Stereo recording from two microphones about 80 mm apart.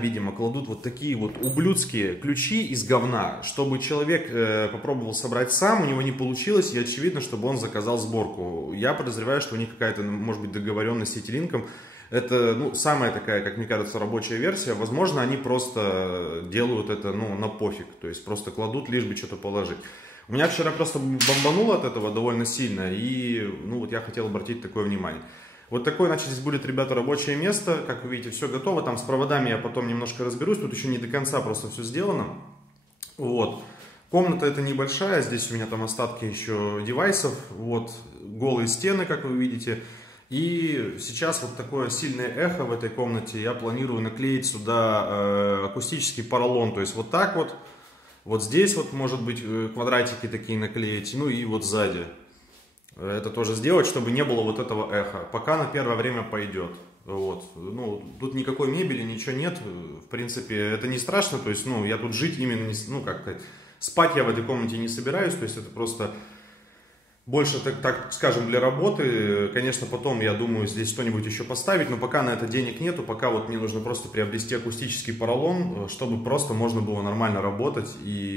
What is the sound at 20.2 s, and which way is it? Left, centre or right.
A man's voice, centre.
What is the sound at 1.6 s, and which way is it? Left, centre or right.
Speech, left.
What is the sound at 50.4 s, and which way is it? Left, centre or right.
Speech, left.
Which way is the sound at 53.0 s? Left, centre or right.
Left.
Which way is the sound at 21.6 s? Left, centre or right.
Left.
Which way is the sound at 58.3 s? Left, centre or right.
Left.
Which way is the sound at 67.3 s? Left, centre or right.
Left.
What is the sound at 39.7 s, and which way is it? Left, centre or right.
Speech, left.